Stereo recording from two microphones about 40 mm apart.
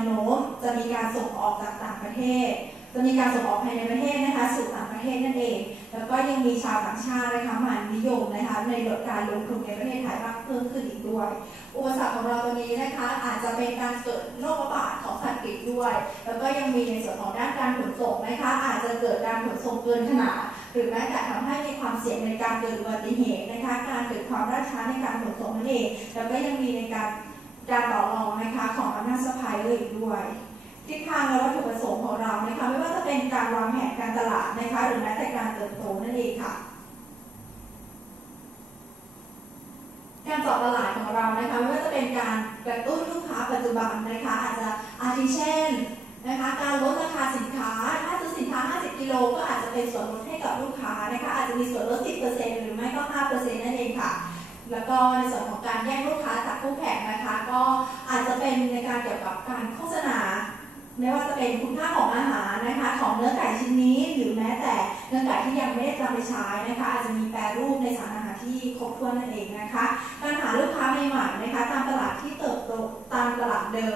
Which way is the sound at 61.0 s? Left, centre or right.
Centre.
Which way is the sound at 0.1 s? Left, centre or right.
Centre.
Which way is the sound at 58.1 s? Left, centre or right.
Left.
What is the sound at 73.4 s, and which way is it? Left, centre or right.
A woman's voice, centre.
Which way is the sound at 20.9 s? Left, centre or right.
Centre.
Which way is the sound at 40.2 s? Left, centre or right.
Centre.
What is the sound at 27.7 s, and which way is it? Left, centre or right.
A woman's voice, centre.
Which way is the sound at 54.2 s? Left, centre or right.
Centre.